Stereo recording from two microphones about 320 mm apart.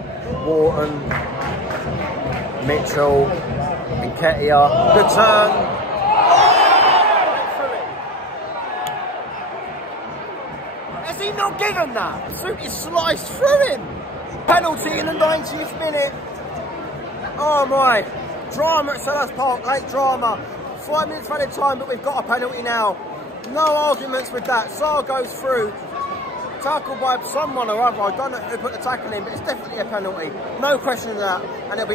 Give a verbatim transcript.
Wharton, Mitchell, Nketiah, good turn. Has he not given that? Absolutely sliced through him. Penalty in the ninetieth minute. Oh my. Drama at Selhurst Park, late drama. Five minutes added time, but we've got a penalty now. No arguments with that. Sarr goes through. Tackled by someone or other. I don't know who put the tackle in, but it's definitely a penalty. No question of that. And it'll be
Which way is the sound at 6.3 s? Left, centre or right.
Centre.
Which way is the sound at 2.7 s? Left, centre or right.
Centre.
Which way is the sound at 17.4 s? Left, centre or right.
Centre.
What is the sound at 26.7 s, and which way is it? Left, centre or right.
Speech, centre.